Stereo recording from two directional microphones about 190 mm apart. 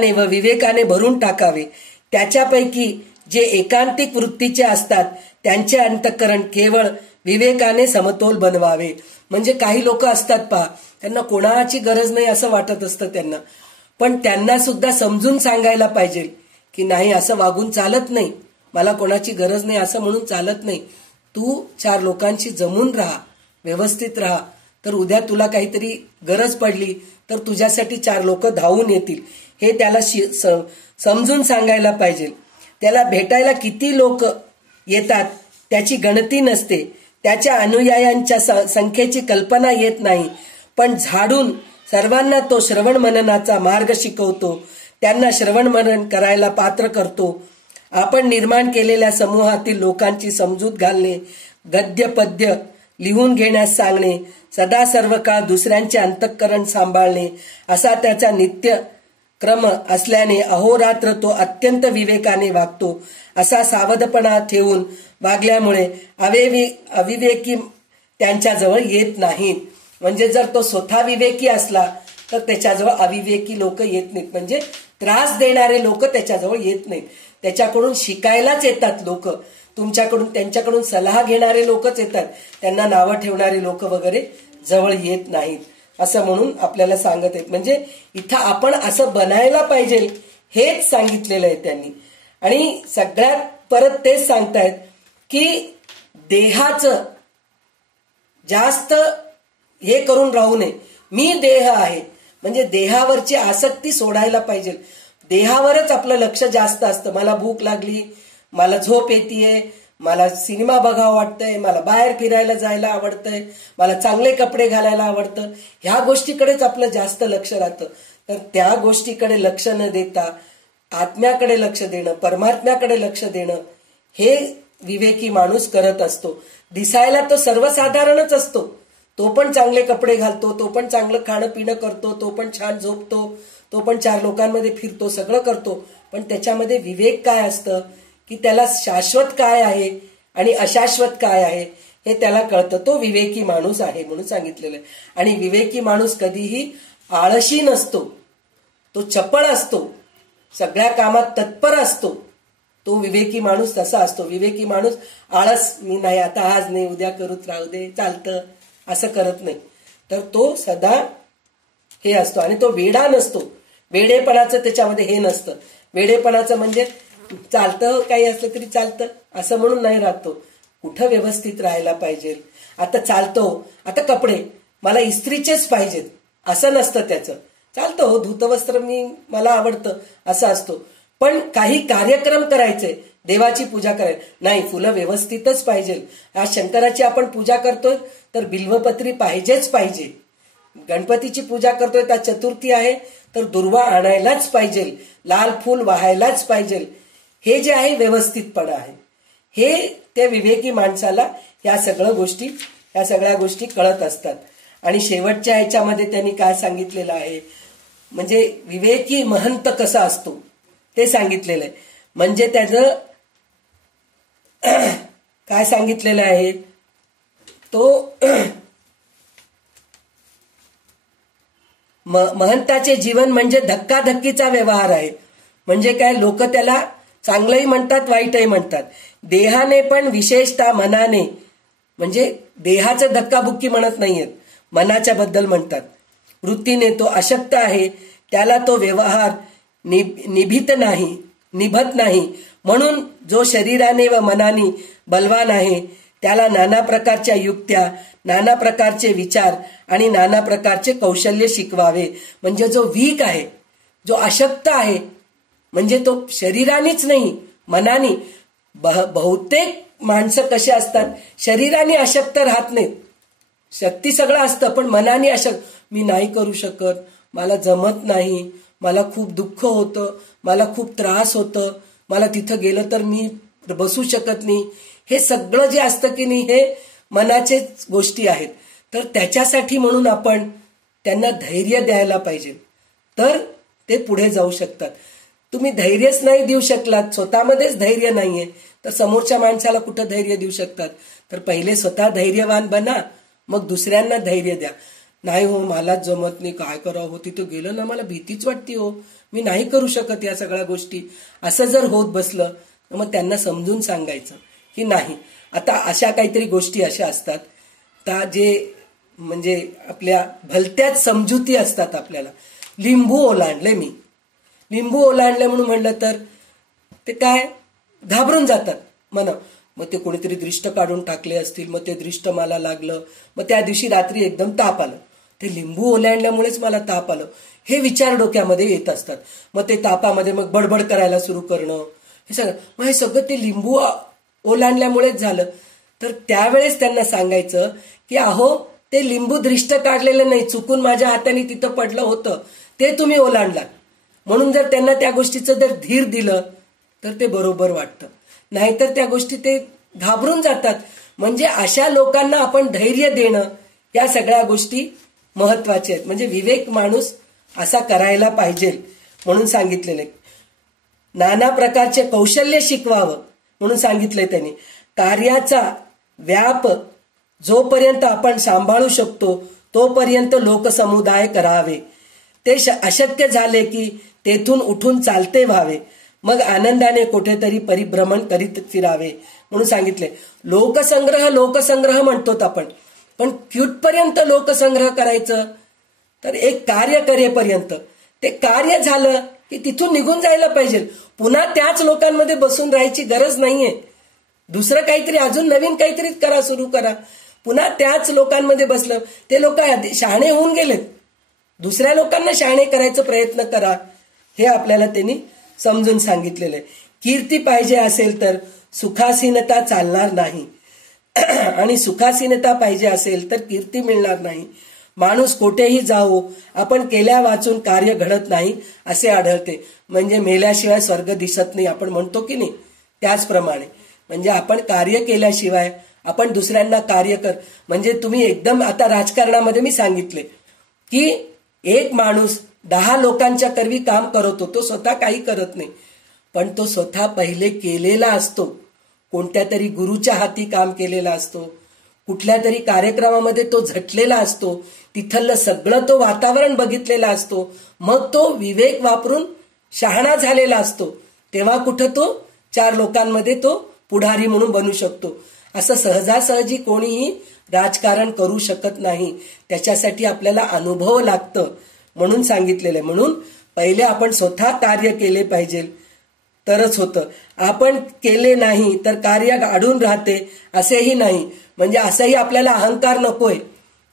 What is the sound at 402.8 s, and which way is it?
Speech, 45° left (ahead or behind).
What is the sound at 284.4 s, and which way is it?
Speech, 45° left (ahead or behind).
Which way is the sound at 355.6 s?
45° left (ahead or behind).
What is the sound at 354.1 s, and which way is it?
Speech, 50° left (ahead or behind).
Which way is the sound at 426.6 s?
45° left (ahead or behind).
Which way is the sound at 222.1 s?
50° left (ahead or behind).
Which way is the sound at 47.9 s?
50° left (ahead or behind).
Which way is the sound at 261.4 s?
45° left (ahead or behind).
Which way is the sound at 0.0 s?
50° left (ahead or behind).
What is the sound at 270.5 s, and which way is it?
Speech, 45° left (ahead or behind).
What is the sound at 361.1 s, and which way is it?
A man's voice, 45° left (ahead or behind).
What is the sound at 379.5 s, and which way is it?
A man's voice, 45° left (ahead or behind).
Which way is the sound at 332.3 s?
45° left (ahead or behind).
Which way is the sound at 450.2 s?
45° left (ahead or behind).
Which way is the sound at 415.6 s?
45° left (ahead or behind).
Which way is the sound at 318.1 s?
45° left (ahead or behind).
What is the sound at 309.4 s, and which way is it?
Speech, 45° left (ahead or behind).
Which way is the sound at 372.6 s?
45° left (ahead or behind).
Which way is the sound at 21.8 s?
45° left (ahead or behind).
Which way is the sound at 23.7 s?
45° left (ahead or behind).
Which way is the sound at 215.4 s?
45° left (ahead or behind).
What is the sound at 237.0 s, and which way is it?
A man's voice, 50° left (ahead or behind).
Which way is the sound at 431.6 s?
45° left (ahead or behind).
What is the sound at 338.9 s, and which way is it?
Speech, 45° left (ahead or behind).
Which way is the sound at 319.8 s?
45° left (ahead or behind).